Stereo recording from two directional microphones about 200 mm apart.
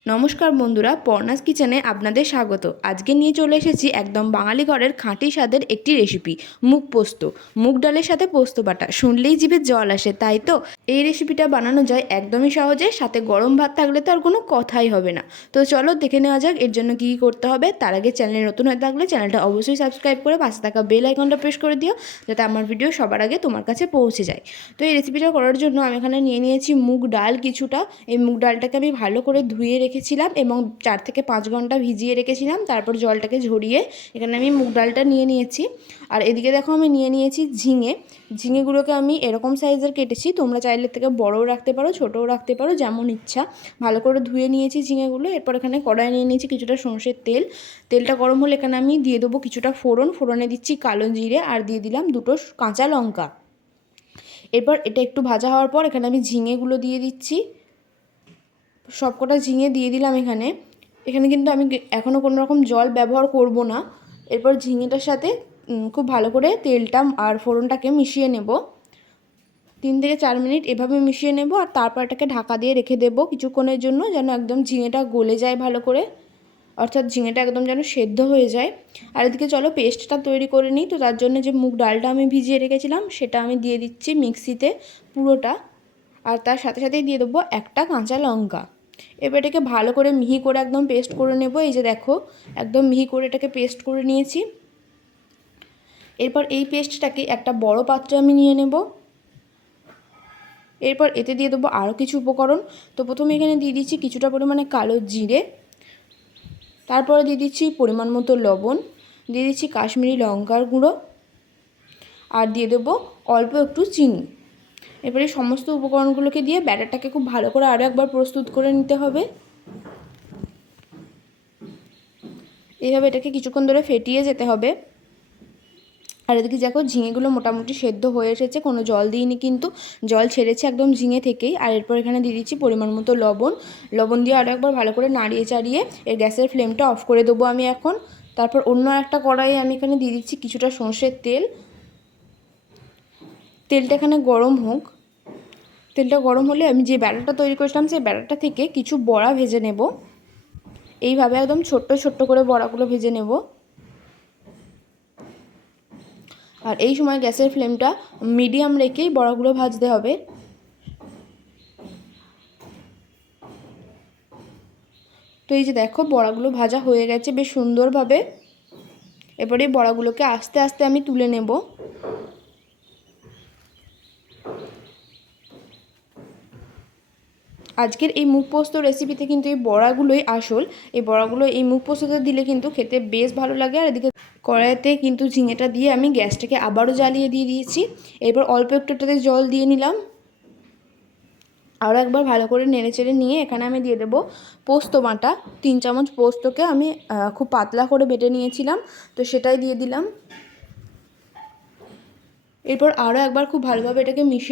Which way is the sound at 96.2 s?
25° left (ahead or behind).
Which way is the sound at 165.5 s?
30° left (ahead or behind).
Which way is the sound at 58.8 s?
25° left (ahead or behind).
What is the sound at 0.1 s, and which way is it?
Speech, 45° left (ahead or behind).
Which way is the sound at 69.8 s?
25° left (ahead or behind).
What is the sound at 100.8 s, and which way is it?
Speech, 25° left (ahead or behind).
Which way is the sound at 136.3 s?
30° left (ahead or behind).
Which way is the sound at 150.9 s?
25° left (ahead or behind).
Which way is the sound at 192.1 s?
30° left (ahead or behind).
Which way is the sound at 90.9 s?
20° left (ahead or behind).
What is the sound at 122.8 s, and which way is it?
A woman's voice, 25° left (ahead or behind).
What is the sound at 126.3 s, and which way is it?
A woman's voice, 30° left (ahead or behind).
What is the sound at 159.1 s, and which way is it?
Speech, 25° left (ahead or behind).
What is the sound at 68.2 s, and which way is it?
A woman's voice, 25° left (ahead or behind).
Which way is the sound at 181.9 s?
25° left (ahead or behind).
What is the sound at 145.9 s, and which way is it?
A woman's voice, 30° left (ahead or behind).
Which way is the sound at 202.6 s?
25° left (ahead or behind).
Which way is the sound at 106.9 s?
25° left (ahead or behind).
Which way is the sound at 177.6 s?
25° left (ahead or behind).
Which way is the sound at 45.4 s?
35° left (ahead or behind).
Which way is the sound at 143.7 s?
25° left (ahead or behind).